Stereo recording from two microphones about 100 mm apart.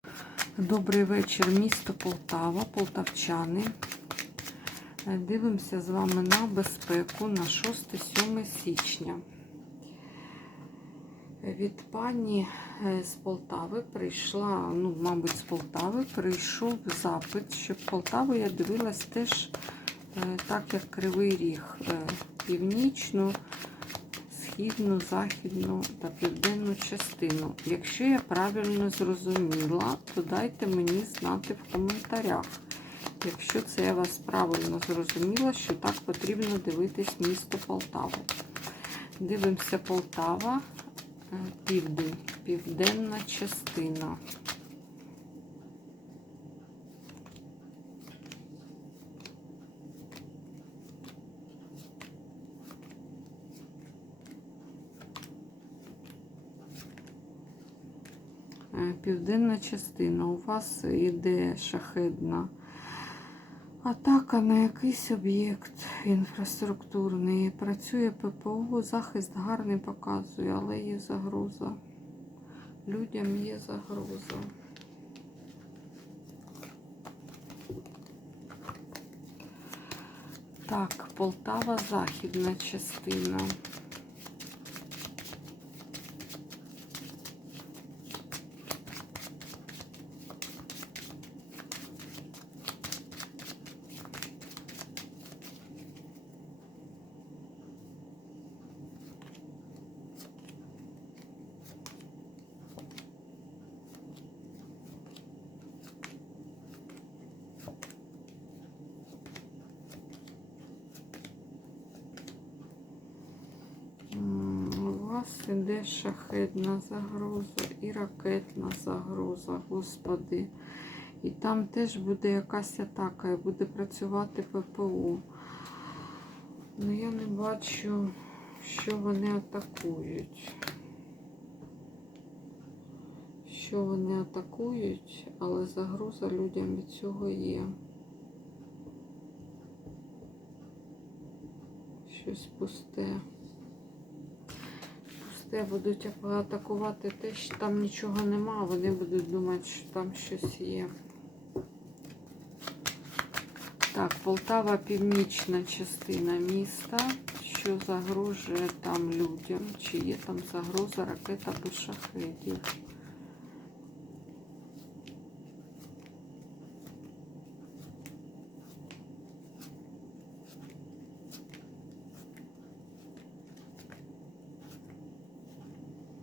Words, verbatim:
Добрий вечір, місто Полтава, полтавчани. Дивимося з вами на безпеку на шосте-сьоме січня. Від пані з Полтави прийшла, ну, мабуть, з Полтави прийшов запит, щоб Полтаву я дивилась теж так, як Кривий Ріг, північну, східну, західну та південну частину. Якщо я правильно зрозуміла, то дайте мені знати в коментарях. Якщо це я вас правильно зрозуміла, що так потрібно дивитись місто Полтаву. Дивимося Полтава, південь, південна частина. Південна частина. У вас йде шахедна атака на якийсь об'єкт інфраструктурний. Працює ППО, захист гарний показує, але є загроза. Людям є загроза. Так, Полтава, західна частина. Іде шахедна загроза і ракетна загроза, Господи. І там теж буде якась атака, і буде працювати ППО. Ну, я не бачу, що вони атакують. Що вони атакують, але загроза людям від цього є. Щось пусте. Будуть атакувати те, що там нічого нема, вони будуть думати, що там щось є. Так, Полтава, північна частина міста, що загрожує там людям, чи є там загроза ракет або шахедів.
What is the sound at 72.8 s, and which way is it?
A woman's voice, 15° left (ahead or behind).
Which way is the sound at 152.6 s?
15° left (ahead or behind).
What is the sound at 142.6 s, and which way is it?
Speech, 50° left (ahead or behind).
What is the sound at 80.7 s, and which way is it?
Speech, 20° left (ahead or behind).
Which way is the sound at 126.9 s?
20° left (ahead or behind).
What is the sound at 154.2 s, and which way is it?
Speech, 20° left (ahead or behind).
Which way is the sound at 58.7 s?
20° left (ahead or behind).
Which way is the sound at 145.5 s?
15° left (ahead or behind).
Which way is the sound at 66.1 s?
25° left (ahead or behind).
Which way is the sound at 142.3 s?
60° left (ahead or behind).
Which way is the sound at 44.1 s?
15° left (ahead or behind).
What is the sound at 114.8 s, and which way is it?
A woman's voice, 15° left (ahead or behind).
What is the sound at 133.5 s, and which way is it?
Speech, 45° left (ahead or behind).